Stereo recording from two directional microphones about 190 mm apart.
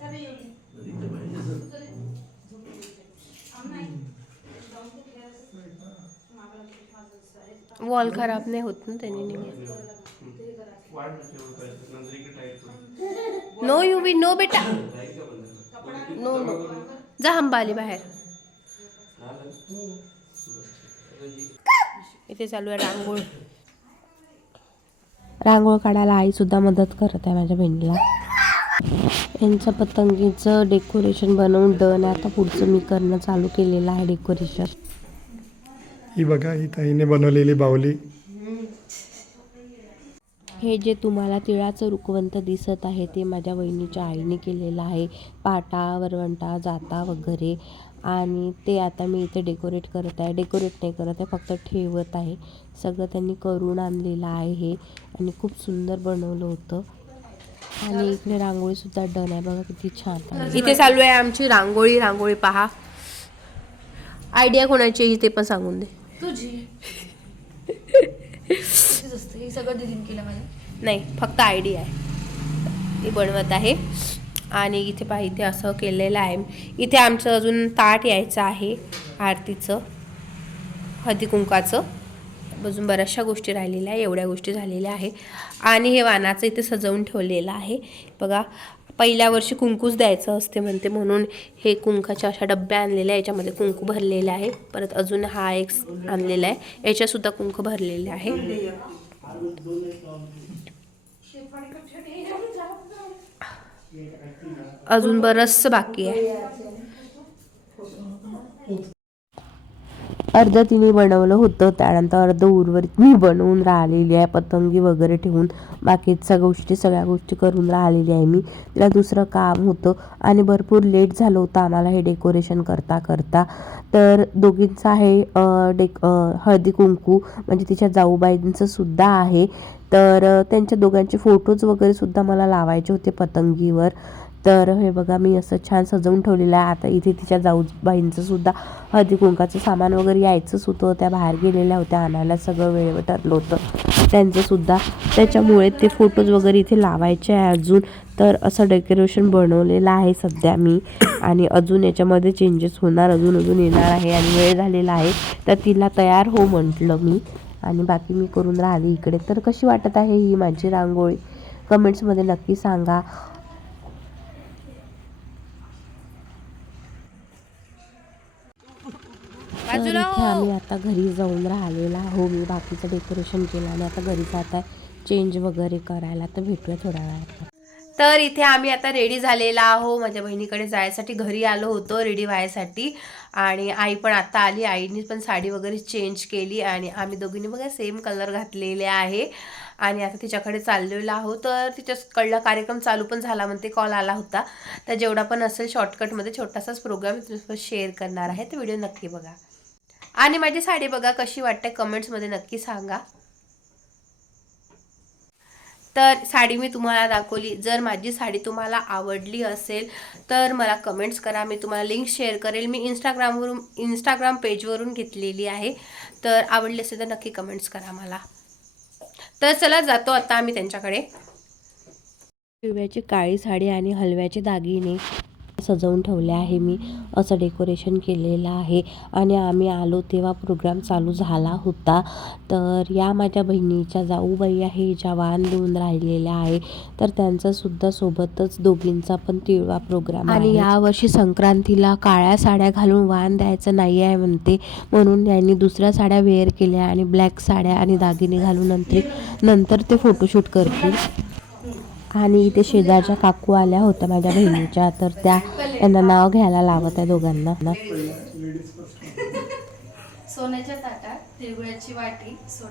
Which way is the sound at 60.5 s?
5° right (ahead or behind).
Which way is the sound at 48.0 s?
30° left (ahead or behind).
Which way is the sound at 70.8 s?
Centre (ahead or behind).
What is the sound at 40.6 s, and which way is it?
A woman's voice, 35° left (ahead or behind).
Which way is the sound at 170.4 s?
20° left (ahead or behind).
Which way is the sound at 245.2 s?
45° left (ahead or behind).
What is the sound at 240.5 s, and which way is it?
Speech, 50° left (ahead or behind).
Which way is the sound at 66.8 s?
5° left (ahead or behind).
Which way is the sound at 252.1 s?
30° left (ahead or behind).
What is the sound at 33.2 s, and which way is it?
Speech, 20° left (ahead or behind).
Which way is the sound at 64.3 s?
25° right (ahead or behind).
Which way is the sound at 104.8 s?
10° right (ahead or behind).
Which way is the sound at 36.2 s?
5° right (ahead or behind).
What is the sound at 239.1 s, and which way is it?
A woman's voice, 25° left (ahead or behind).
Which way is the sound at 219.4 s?
Centre (ahead or behind).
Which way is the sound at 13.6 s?
15° left (ahead or behind).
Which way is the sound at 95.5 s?
5° left (ahead or behind).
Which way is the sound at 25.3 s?
25° left (ahead or behind).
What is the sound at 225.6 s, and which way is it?
A woman's voice, 25° left (ahead or behind).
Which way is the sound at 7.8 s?
5° right (ahead or behind).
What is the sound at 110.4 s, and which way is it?
Speech, 15° left (ahead or behind).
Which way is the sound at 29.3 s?
25° left (ahead or behind).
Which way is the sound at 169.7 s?
Centre (ahead or behind).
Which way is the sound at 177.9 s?
5° left (ahead or behind).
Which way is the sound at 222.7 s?
40° left (ahead or behind).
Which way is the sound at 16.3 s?
30° left (ahead or behind).